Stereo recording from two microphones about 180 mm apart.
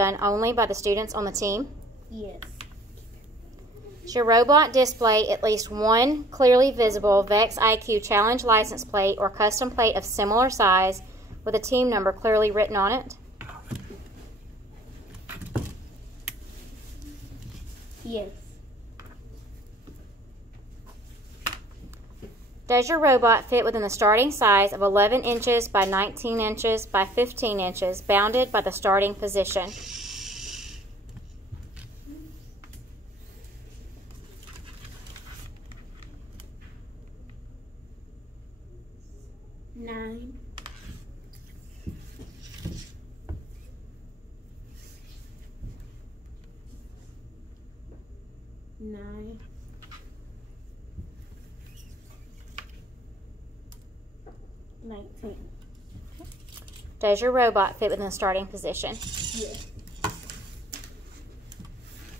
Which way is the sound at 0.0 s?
15° right (ahead or behind).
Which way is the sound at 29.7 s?
Centre (ahead or behind).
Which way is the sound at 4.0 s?
20° right (ahead or behind).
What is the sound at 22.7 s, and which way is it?
A woman's voice, 15° right (ahead or behind).